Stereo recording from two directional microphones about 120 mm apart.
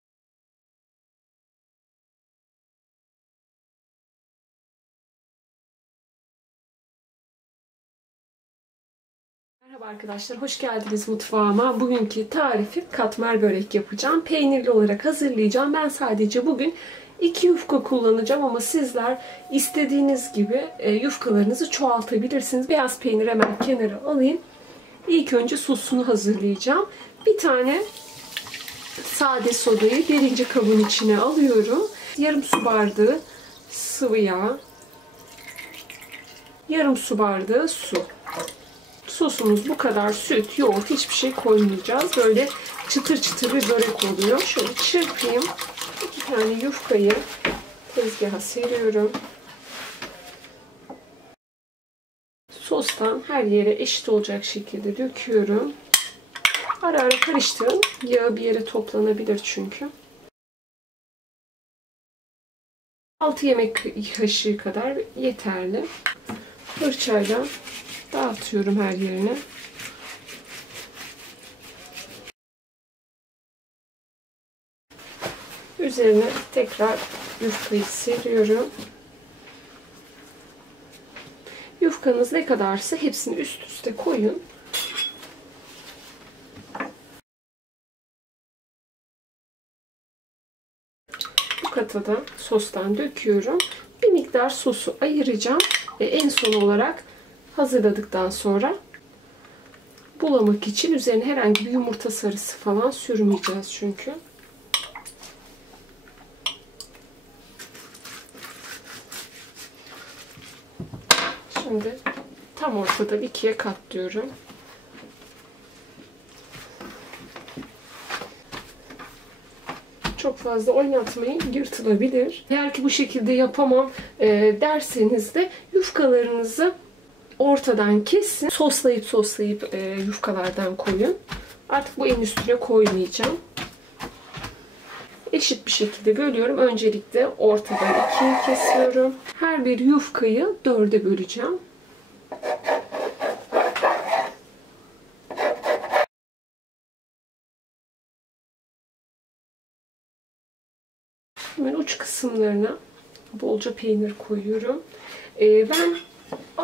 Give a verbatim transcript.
Merhaba arkadaşlar, hoş geldiniz mutfağıma. Bugünkü tarifim katmer börek yapacağım. Peynirli olarak hazırlayacağım. Ben sadece bugün iki yufka kullanacağım ama sizler istediğiniz gibi yufkalarınızı çoğaltabilirsiniz. Beyaz peynir hemen kenara alayım. İlk önce sosunu hazırlayacağım. Bir tane sade sodayı birinci kabın içine alıyorum. Yarım su bardağı sıvı yağ. Yarım su bardağı su. Sosumuz bu kadar. Süt, yoğurt, hiçbir şey koymayacağız. Böyle çıtır çıtır bir börek oluyor. Şöyle çırpayım. İki tane yufkayı tezgaha seriyorum. Sostan her yere eşit olacak şekilde döküyorum. Ara ara karıştırın. Yağı bir yere toplanabilir çünkü. altı yemek kaşığı kadar yeterli. Fırçayla dağıtıyorum her yerine. Üzerine tekrar yufkayı seriyorum. Yufkanız ne kadarsa hepsini üst üste koyun. Bu kata da sostan döküyorum. Bir miktar sosu ayıracağım ve en son olarak hazırladıktan sonra bulamak için üzerine herhangi bir yumurta sarısı falan sürmeyeceğiz çünkü. Şimdi tam ortadan ikiye katlıyorum. Çok fazla oynatmayın, yırtılabilir. Eğer ki bu şekilde yapamam e, derseniz de yufkalarınızı ortadan kesin. Soslayıp soslayıp e, yufkalardan koyun. Artık bu en üstüne koymayacağım. Eşit bir şekilde bölüyorum. Öncelikle ortadan ikiye kesiyorum. Her bir yufkayı dörde böleceğim. Hemen uç kısımlarına bolca peynir koyuyorum. Ee, ben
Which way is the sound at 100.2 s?
20° right (ahead or behind).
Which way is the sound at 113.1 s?
15° right (ahead or behind).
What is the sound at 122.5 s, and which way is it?
Speech, 40° right (ahead or behind).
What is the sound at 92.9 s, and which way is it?
Speech, 30° right (ahead or behind).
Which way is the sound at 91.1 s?
10° right (ahead or behind).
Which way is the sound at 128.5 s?
20° right (ahead or behind).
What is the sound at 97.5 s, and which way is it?
Speech, 20° right (ahead or behind).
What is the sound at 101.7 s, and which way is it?
Speech, 30° right (ahead or behind).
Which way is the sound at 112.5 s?
20° right (ahead or behind).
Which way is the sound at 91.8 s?
20° right (ahead or behind).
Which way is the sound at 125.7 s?
35° right (ahead or behind).